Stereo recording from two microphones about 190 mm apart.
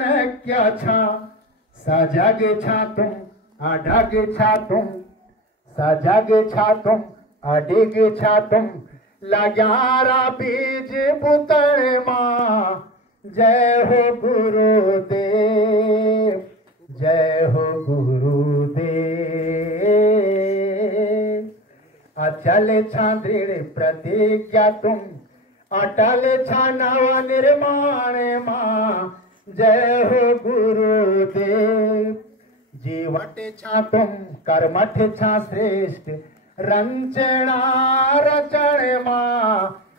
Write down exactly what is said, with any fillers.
क्या छा सजागे छा तुम आडागे छा तुम सजागे छा तुम आडेगे छा तुम लाग्यारा बीज पुतण मां जय हो गुरुदेव जय हो गुरुदेव अचल छा दृढ़ प्रतिज्ञा तुम अटल छा नव निर्माण मां जय हो गुरुदेव जीवट छा तुम कर्मठ छा श्रेष्ठ रंचना रचण मां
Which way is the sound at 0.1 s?
45° left (ahead or behind).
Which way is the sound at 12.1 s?
40° left (ahead or behind).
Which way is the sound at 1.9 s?
45° left (ahead or behind).